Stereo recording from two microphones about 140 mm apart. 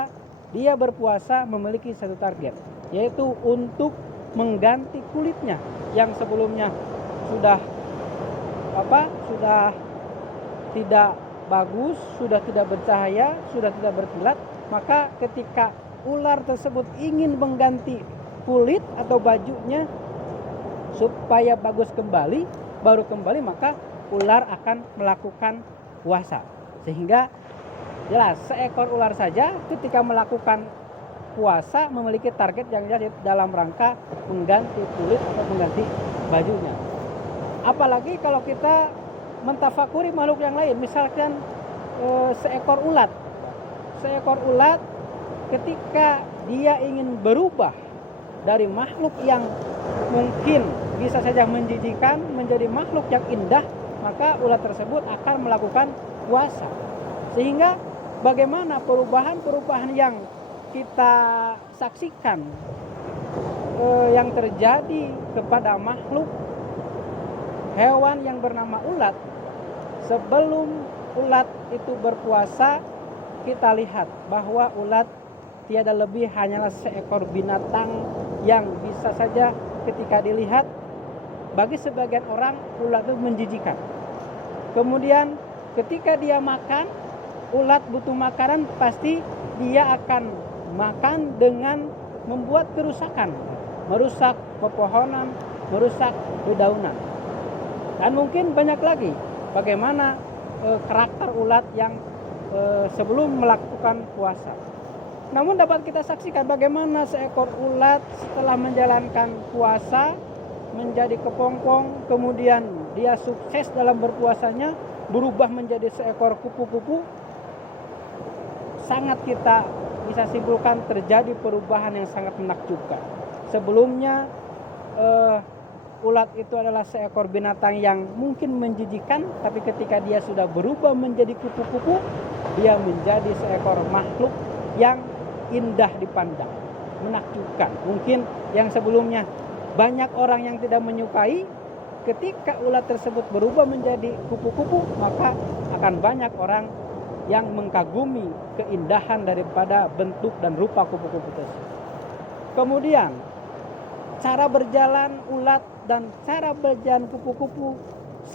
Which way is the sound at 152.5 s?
60° left (ahead or behind).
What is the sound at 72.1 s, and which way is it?
Speech, 60° left (ahead or behind).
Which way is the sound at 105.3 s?
65° left (ahead or behind).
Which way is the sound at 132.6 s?
60° left (ahead or behind).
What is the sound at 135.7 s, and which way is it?
Speech, 60° left (ahead or behind).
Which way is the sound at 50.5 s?
60° left (ahead or behind).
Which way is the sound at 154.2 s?
60° left (ahead or behind).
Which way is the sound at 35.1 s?
60° left (ahead or behind).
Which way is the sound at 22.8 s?
60° left (ahead or behind).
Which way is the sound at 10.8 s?
60° left (ahead or behind).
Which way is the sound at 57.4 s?
60° left (ahead or behind).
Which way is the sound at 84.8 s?
60° left (ahead or behind).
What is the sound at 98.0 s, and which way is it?
Speech, 55° left (ahead or behind).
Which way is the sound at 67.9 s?
60° left (ahead or behind).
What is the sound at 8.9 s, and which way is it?
Speech, 60° left (ahead or behind).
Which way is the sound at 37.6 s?
60° left (ahead or behind).